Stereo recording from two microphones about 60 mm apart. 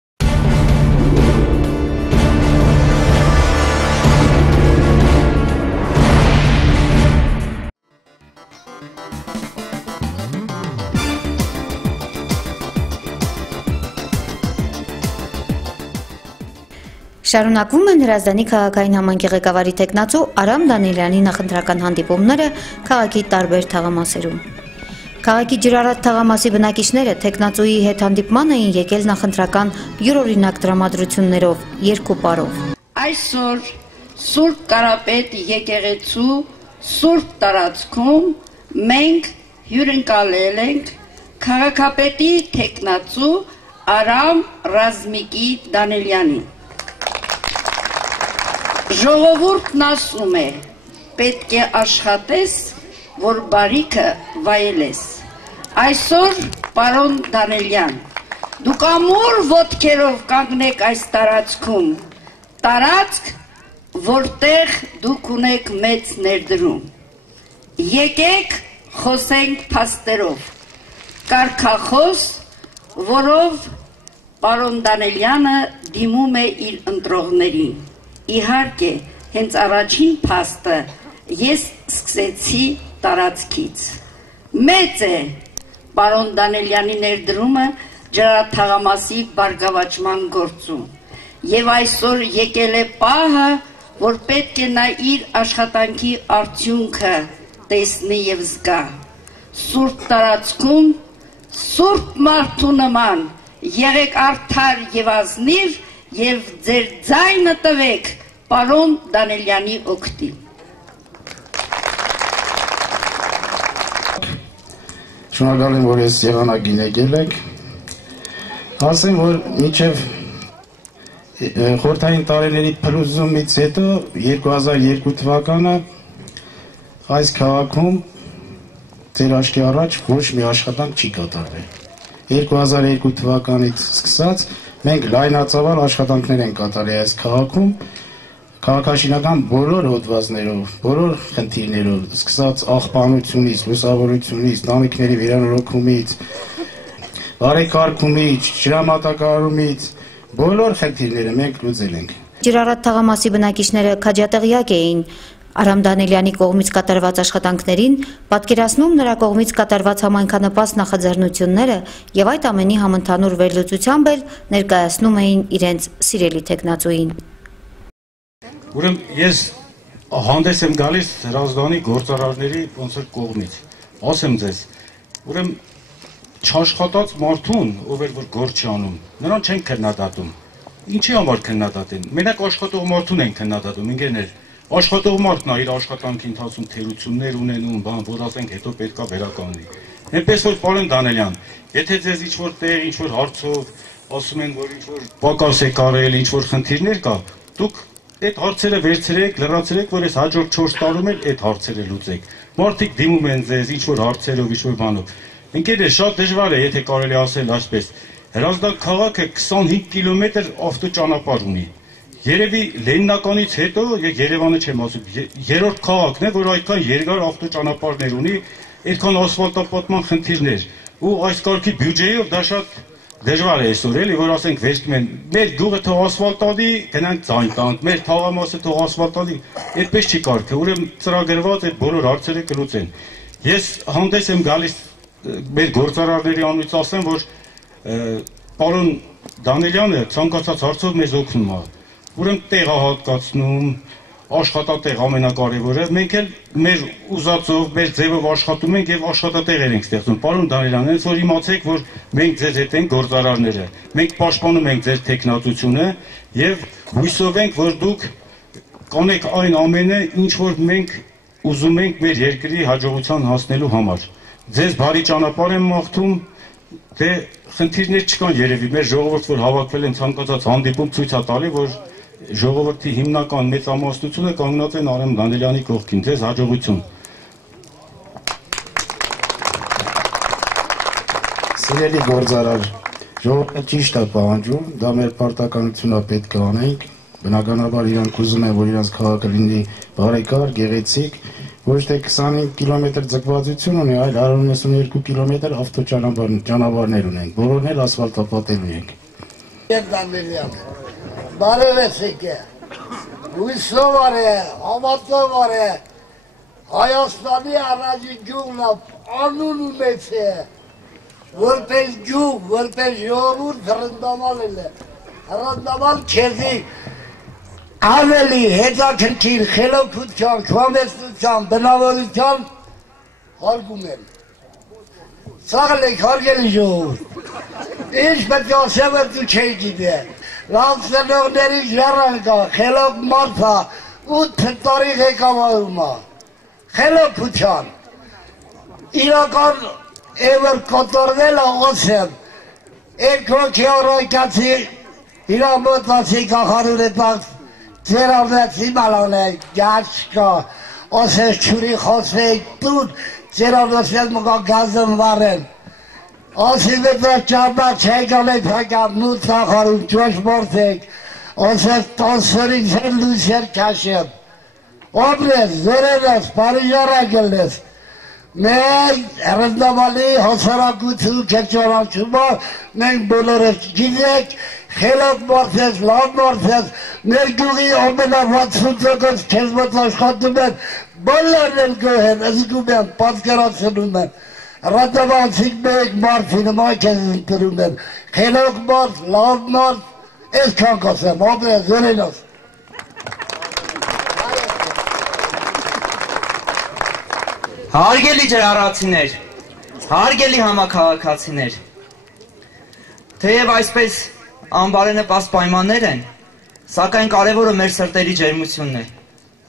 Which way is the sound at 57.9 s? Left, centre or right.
Right.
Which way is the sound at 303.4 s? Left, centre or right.
Left.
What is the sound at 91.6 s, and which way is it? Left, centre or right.
A man's voice, left.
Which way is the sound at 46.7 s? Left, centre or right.
Right.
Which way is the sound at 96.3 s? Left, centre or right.
Left.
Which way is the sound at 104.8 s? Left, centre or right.
Left.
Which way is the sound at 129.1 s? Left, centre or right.
Left.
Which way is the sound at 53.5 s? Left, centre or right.
Right.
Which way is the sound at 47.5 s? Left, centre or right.
Right.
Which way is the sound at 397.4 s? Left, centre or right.
Left.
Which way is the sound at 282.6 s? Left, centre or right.
Right.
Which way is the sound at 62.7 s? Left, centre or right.
Left.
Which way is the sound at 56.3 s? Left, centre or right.
Right.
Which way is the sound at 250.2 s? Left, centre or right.
Left.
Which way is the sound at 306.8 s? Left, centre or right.
Left.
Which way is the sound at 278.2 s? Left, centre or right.
Right.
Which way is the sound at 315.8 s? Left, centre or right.
Left.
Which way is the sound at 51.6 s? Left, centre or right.
Right.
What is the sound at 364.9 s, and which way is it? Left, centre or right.
Speech, left.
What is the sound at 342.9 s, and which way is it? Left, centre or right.
A man's voice, left.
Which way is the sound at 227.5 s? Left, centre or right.
Left.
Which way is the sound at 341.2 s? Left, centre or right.
Left.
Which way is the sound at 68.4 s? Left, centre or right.
Left.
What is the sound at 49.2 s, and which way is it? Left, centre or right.
Speech, right.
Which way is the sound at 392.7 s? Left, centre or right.
Right.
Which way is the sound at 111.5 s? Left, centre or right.
Right.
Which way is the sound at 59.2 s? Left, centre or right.
Left.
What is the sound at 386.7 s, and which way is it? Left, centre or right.
A man's voice, left.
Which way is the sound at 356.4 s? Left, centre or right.
Left.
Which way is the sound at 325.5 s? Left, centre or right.
Left.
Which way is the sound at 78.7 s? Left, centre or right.
Right.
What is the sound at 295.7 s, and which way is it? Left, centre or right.
A man's voice, left.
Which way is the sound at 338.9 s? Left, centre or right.
Left.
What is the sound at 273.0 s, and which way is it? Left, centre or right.
A man's voice, left.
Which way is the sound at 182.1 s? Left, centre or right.
Left.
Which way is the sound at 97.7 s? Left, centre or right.
Right.